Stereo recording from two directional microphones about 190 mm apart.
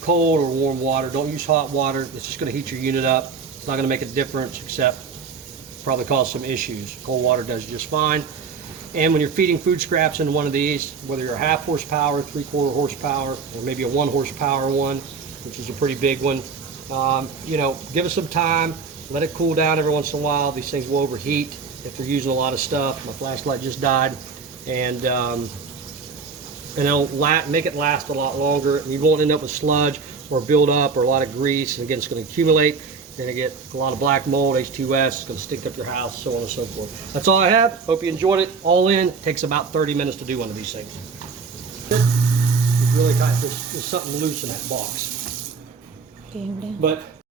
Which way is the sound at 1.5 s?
45° right (ahead or behind).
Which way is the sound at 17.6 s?
40° right (ahead or behind).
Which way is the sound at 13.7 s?
50° right (ahead or behind).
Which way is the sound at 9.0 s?
45° right (ahead or behind).